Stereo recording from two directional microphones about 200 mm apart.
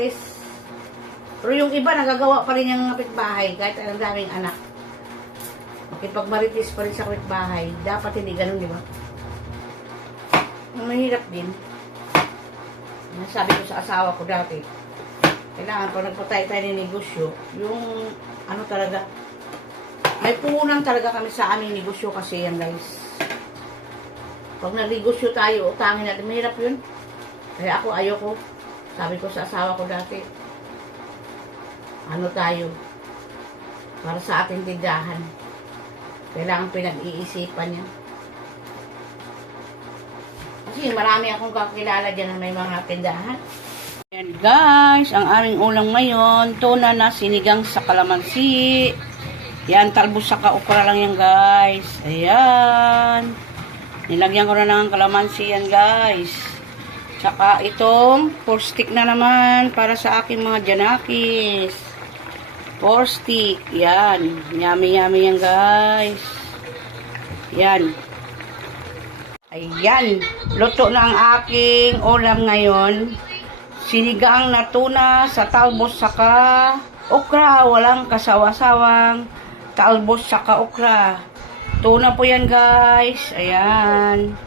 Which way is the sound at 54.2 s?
30° right (ahead or behind).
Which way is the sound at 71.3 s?
10° right (ahead or behind).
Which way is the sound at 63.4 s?
30° right (ahead or behind).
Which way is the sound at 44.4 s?
25° right (ahead or behind).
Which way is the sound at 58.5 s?
35° right (ahead or behind).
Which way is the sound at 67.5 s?
30° right (ahead or behind).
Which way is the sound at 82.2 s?
20° right (ahead or behind).